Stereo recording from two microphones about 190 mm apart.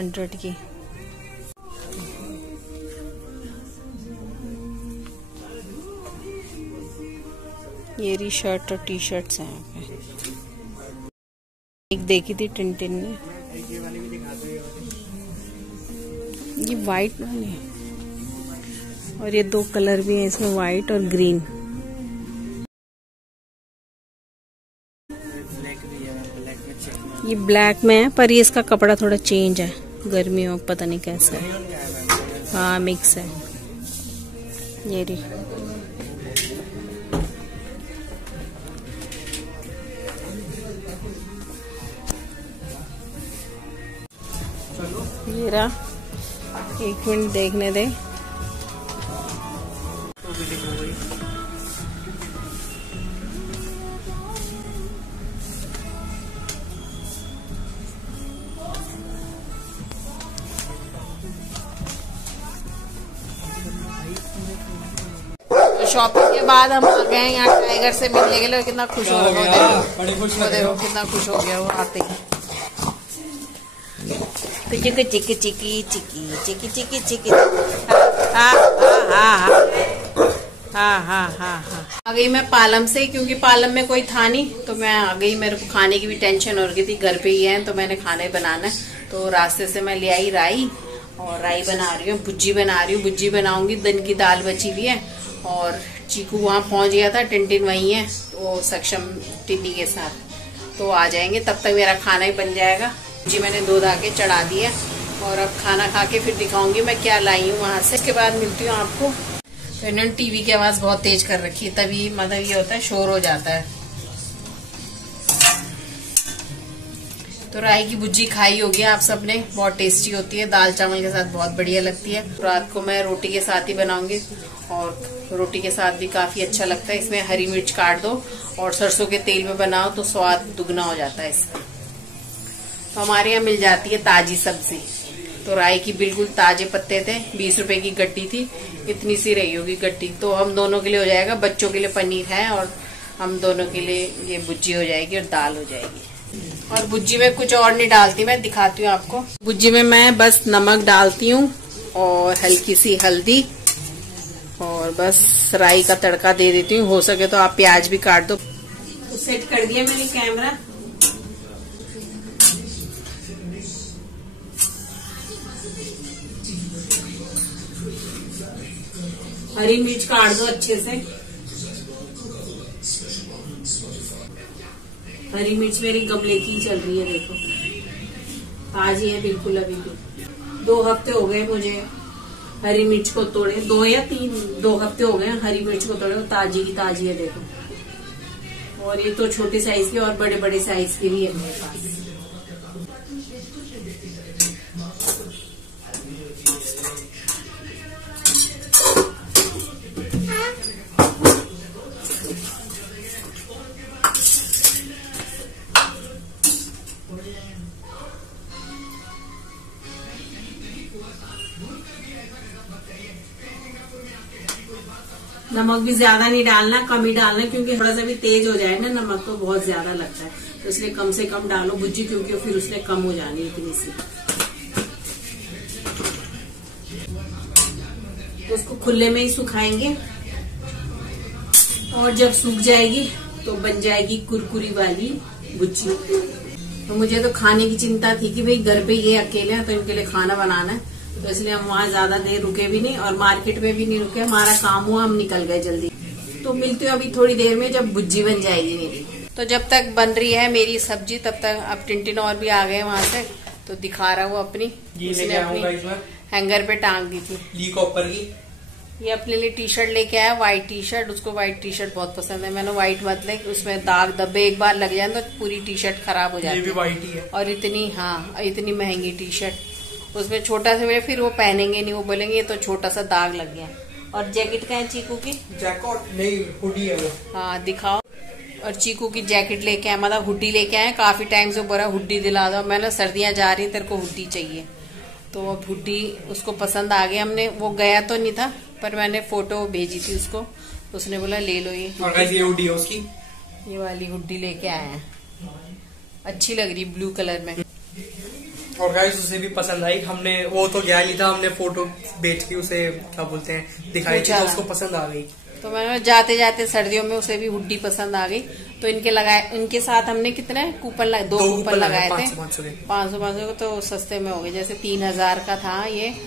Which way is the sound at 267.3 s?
5° right (ahead or behind).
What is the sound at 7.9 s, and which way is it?
A woman's voice, 5° left (ahead or behind).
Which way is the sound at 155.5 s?
20° left (ahead or behind).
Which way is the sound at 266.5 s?
10° left (ahead or behind).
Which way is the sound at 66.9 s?
Centre (ahead or behind).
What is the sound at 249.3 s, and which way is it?
A woman's voice, 5° right (ahead or behind).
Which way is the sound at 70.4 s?
5° left (ahead or behind).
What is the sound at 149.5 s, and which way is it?
A woman's voice, 20° left (ahead or behind).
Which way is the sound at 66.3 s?
5° left (ahead or behind).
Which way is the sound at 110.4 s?
5° right (ahead or behind).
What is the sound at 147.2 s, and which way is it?
A woman's voice, centre (ahead or behind).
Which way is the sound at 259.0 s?
5° right (ahead or behind).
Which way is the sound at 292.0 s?
40° left (ahead or behind).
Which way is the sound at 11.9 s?
Centre (ahead or behind).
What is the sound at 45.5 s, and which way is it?
Speech, 10° left (ahead or behind).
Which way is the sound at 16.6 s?
Centre (ahead or behind).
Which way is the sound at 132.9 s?
5° left (ahead or behind).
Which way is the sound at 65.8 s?
5° left (ahead or behind).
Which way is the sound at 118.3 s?
Centre (ahead or behind).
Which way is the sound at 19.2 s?
10° left (ahead or behind).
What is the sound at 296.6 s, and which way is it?
A woman's voice, 5° right (ahead or behind).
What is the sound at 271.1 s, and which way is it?
A woman's voice, 10° right (ahead or behind).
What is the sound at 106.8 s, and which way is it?
Speech, centre (ahead or behind).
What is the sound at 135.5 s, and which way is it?
A woman's voice, 5° left (ahead or behind).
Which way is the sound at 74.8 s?
5° left (ahead or behind).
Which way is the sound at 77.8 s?
Centre (ahead or behind).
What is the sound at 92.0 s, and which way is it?
Speech, centre (ahead or behind).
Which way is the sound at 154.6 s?
10° left (ahead or behind).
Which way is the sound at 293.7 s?
10° right (ahead or behind).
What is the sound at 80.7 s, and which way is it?
A woman's voice, centre (ahead or behind).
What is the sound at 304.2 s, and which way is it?
A woman's voice, 10° right (ahead or behind).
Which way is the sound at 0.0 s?
Centre (ahead or behind).